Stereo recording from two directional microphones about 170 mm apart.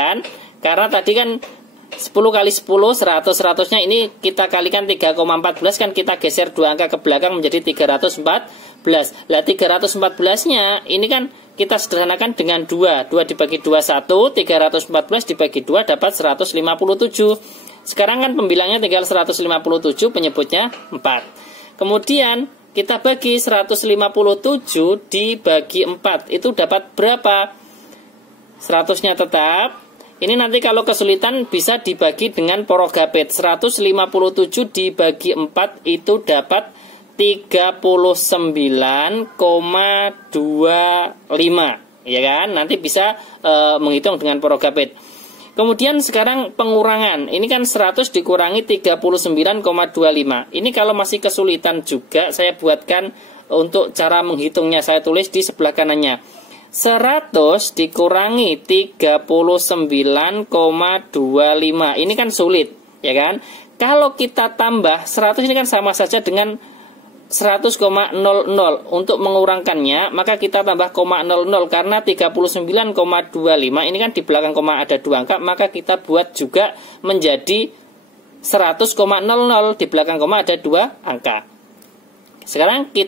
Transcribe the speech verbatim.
kan? Karena tadi kan sepuluh kali sepuluh, seratus, seratusnya ini kita kalikan tiga koma empat belas, kan kita geser dua angka ke belakang menjadi tiga ratus empat belas. Lah tiga ratus empat belas-nya ini kan kita sederhanakan dengan dua. dua dibagi dua, satu. tiga ratus empat belas dibagi dua dapat seratus lima puluh tujuh. Sekarang kan pembilangnya tinggal seratus lima puluh tujuh, penyebutnya empat. Kemudian kita bagi seratus lima puluh tujuh dibagi empat. Itu dapat berapa? seratusnya tetap. Ini nanti kalau kesulitan bisa dibagi dengan porogapet. seratus lima puluh tujuh dibagi empat itu dapat tiga puluh sembilan koma dua lima. Ya kan? Nanti bisa e, menghitung dengan porogapet. Kemudian sekarang pengurangan. Ini kan seratus dikurangi tiga puluh sembilan koma dua lima. Ini kalau masih kesulitan juga saya buatkan untuk cara menghitungnya. Saya tulis di sebelah kanannya. seratus dikurangi tiga puluh sembilan koma dua lima. Ini kan sulit, ya kan? Kalau kita tambah seratus ini kan sama saja dengan seratus koma nol nol. Untuk mengurangkannya, maka kita tambah koma nol nol karena tiga puluh sembilan koma dua lima ini kan di belakang koma ada dua angka, maka kita buat juga menjadi seratus koma nol nol, di belakang koma ada dua angka. Sekarang kita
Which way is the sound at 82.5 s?
35° left (ahead or behind).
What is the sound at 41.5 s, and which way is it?
Speech, 40° left (ahead or behind).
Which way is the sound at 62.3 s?
35° left (ahead or behind).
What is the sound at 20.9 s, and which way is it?
Speech, 35° left (ahead or behind).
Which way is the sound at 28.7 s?
40° left (ahead or behind).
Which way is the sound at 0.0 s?
35° left (ahead or behind).